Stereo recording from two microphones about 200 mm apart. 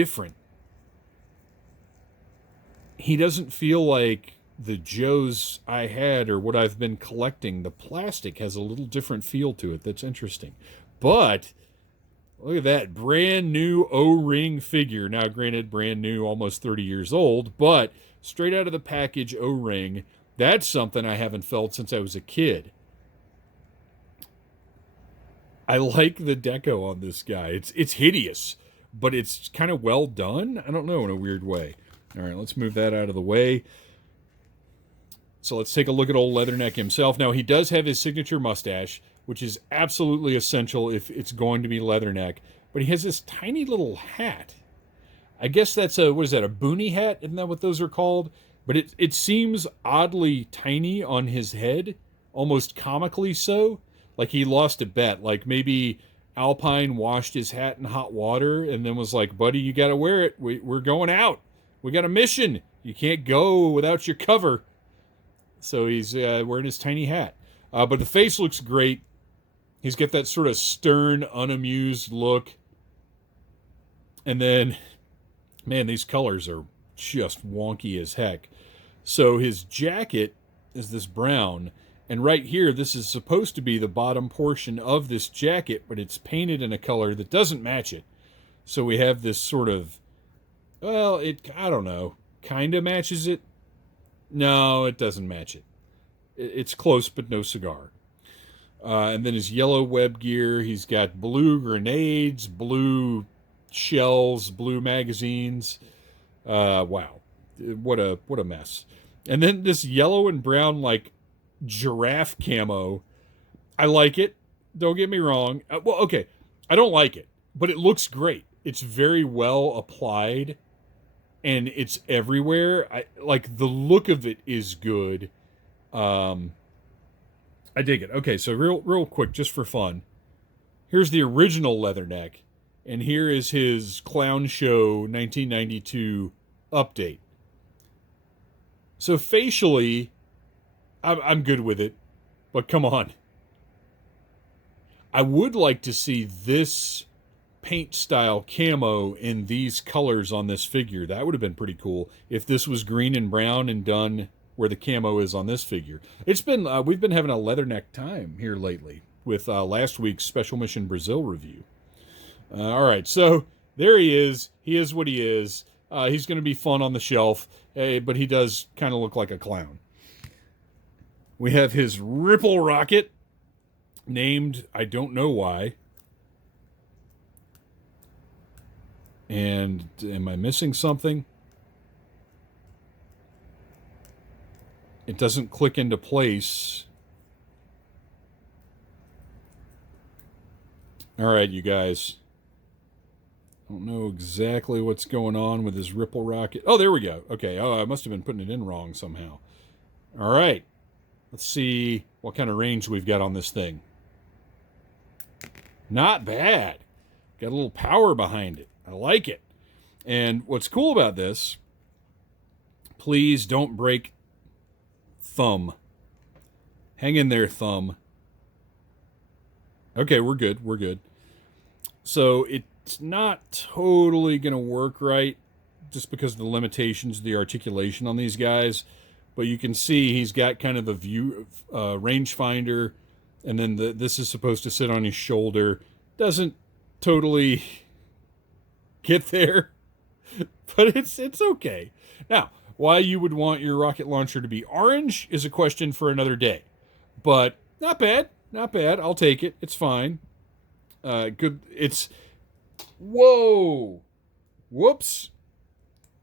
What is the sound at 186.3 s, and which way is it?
Speech, 35° right (ahead or behind).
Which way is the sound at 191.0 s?
35° right (ahead or behind).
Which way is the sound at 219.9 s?
40° right (ahead or behind).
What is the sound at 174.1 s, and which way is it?
Speech, 35° right (ahead or behind).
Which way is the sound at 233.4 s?
35° right (ahead or behind).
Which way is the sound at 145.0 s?
35° right (ahead or behind).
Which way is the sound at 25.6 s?
35° right (ahead or behind).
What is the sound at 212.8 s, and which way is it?
Speech, 35° right (ahead or behind).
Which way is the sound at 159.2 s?
35° right (ahead or behind).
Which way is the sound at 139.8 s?
35° right (ahead or behind).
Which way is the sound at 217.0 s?
40° right (ahead or behind).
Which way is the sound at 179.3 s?
35° right (ahead or behind).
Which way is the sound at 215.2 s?
40° right (ahead or behind).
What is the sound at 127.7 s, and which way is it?
Speech, 50° right (ahead or behind).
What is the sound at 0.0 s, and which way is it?
Speech, 35° right (ahead or behind).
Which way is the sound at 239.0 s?
35° right (ahead or behind).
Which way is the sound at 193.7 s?
35° right (ahead or behind).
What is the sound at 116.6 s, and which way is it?
Speech, 35° right (ahead or behind).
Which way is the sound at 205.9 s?
30° right (ahead or behind).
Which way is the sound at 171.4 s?
40° right (ahead or behind).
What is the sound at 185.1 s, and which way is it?
Speech, 35° right (ahead or behind).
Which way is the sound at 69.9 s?
30° right (ahead or behind).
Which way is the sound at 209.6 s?
35° right (ahead or behind).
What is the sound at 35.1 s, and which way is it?
A man's voice, 35° right (ahead or behind).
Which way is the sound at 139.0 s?
30° right (ahead or behind).